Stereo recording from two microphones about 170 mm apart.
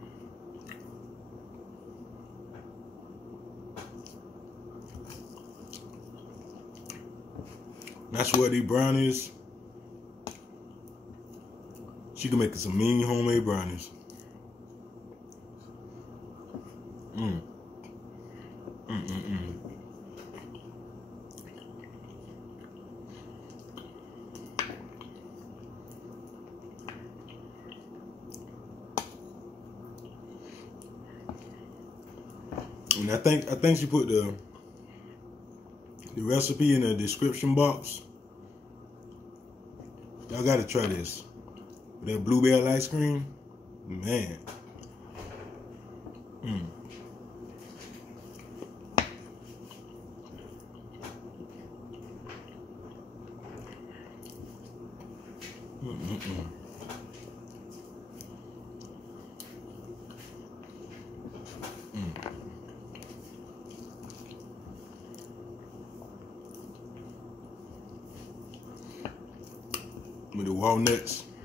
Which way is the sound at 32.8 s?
15° right (ahead or behind).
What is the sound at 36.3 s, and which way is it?
A man's voice, 10° right (ahead or behind).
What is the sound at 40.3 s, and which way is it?
A man's voice, 15° right (ahead or behind).